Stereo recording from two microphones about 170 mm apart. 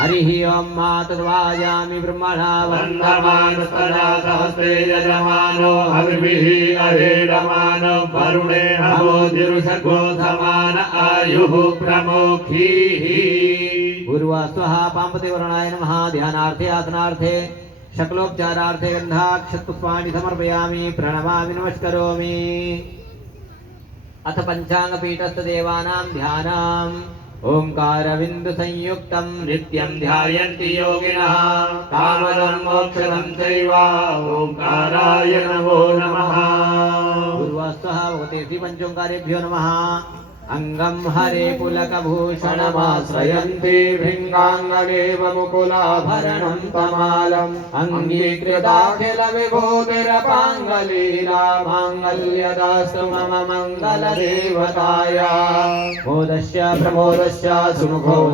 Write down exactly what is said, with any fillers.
हरिः ओं मातर्वायामि ब्रह्मणा वन्दमानस्तदा सहस्रे यजमानो हविभिः अहेरमानो वरुणे हवोजिरुषगो समान आयुः प्रमुखीः पूर्वास्वः पाम्पतिवर्णाय नमः ध्यानार्थे आसनार्थे शकलोपचारार्थे गन्धाक्षतपुष्पाणि समर्पयामि प्रणमामि नमस्करोमि अथ पञ्चाङ्गपीठस्थ देवानां ध्यानम् ओंकारबिंदु संयुक्तं नित्यं ध्यायन्ति योगिनः कामदं मोक्षदं चैव ओंकाराय नमो नमः पूर्वास्वः भगवते श्री पंचोंकारेभ्यो नमः अंगं हरे पुलकभूषणमाश्रयन्ति भृङ्गाङ्गनेव मुकुलाभरणं तमालम् अङ्गीकृताखिलविभूतिरपाङ्गलीला माङ्गल्यदास्तु मम मङ्गलदेवताय मोदस्य प्रमोदस्य सुमुखो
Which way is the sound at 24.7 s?
25° right (ahead or behind).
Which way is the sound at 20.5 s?
25° right (ahead or behind).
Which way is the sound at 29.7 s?
25° right (ahead or behind).